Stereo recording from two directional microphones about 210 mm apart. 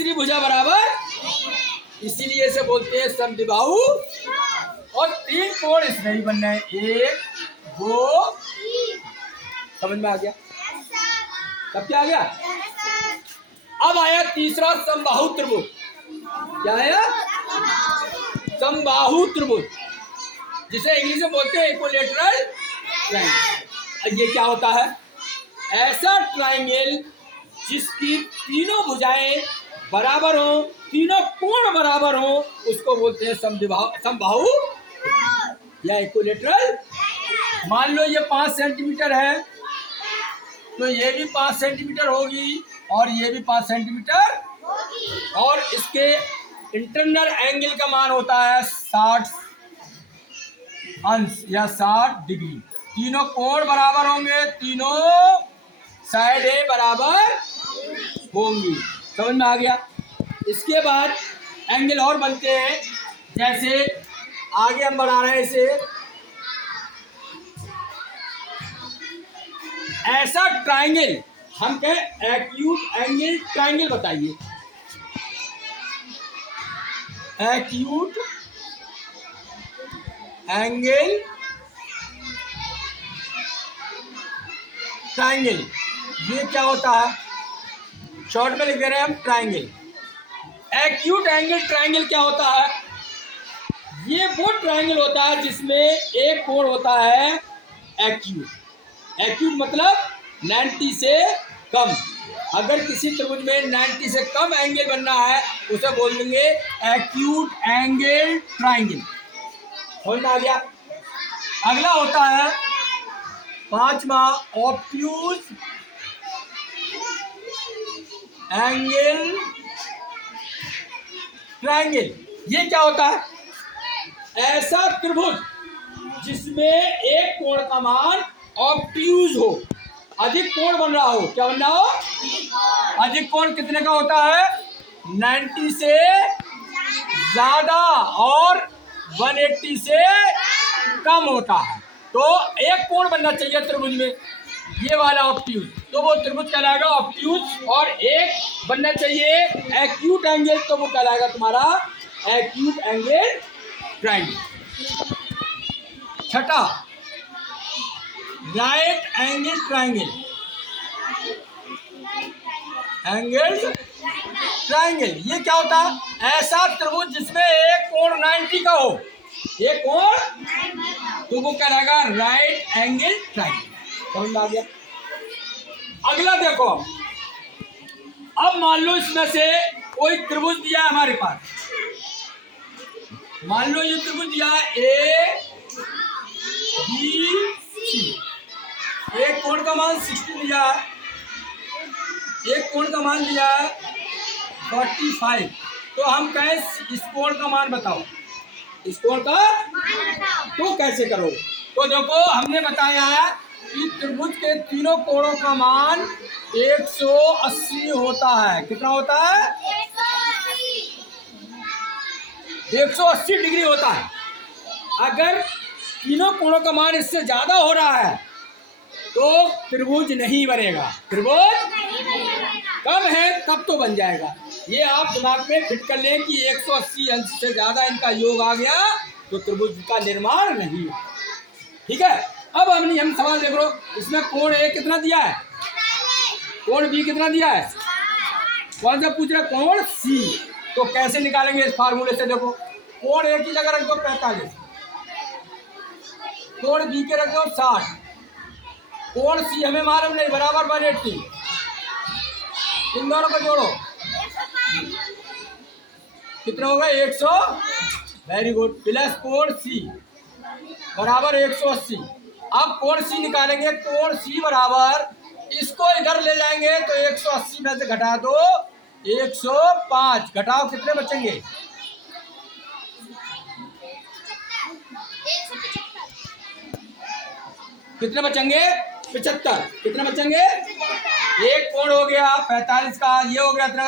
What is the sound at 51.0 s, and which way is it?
A man's voice, 15° left (ahead or behind).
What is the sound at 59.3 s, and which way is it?
Speech, 25° left (ahead or behind).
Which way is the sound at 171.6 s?
10° left (ahead or behind).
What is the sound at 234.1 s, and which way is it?
Speech, 25° left (ahead or behind).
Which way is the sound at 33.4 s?
25° left (ahead or behind).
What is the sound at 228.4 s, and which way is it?
A woman's voice, 10° left (ahead or behind).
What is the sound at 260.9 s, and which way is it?
A man's voice, 20° left (ahead or behind).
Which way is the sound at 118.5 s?
10° left (ahead or behind).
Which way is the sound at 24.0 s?
35° left (ahead or behind).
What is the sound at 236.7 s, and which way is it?
Speech, 35° left (ahead or behind).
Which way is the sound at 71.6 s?
35° left (ahead or behind).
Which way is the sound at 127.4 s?
35° left (ahead or behind).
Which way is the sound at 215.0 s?
45° left (ahead or behind).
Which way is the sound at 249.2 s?
20° left (ahead or behind).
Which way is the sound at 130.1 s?
35° left (ahead or behind).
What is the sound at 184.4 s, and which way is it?
A woman's voice, 15° left (ahead or behind).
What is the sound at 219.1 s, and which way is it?
Speech, 40° left (ahead or behind).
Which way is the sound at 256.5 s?
20° left (ahead or behind).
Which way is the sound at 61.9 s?
15° left (ahead or behind).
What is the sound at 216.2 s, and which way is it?
Speech, 35° left (ahead or behind).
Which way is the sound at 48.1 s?
20° left (ahead or behind).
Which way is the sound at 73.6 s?
35° left (ahead or behind).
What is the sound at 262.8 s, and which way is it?
A man's voice, 20° left (ahead or behind).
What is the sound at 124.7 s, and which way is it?
A man's voice, 35° left (ahead or behind).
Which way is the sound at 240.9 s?
15° left (ahead or behind).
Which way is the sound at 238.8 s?
40° left (ahead or behind).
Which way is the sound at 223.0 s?
35° left (ahead or behind).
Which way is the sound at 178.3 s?
5° left (ahead or behind).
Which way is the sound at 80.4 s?
Centre (ahead or behind).